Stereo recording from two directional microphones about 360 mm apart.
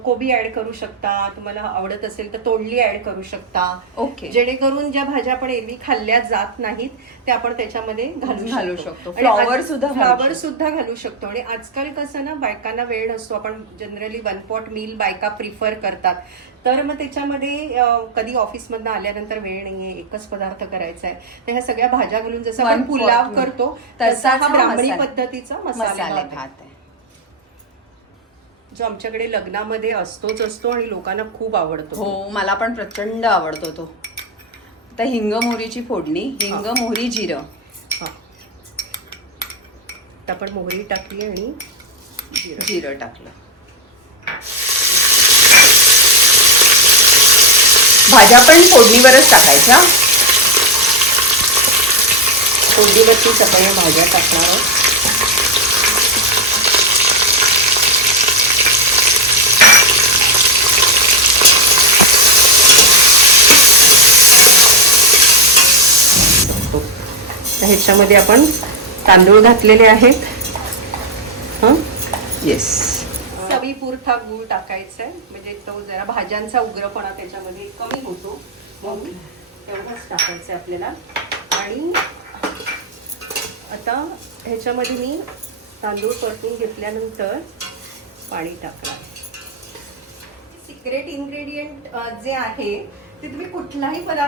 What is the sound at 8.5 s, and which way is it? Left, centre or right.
A woman's voice, centre.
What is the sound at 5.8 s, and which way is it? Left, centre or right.
A woman's voice, right.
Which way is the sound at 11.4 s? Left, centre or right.
Right.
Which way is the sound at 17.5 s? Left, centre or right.
Right.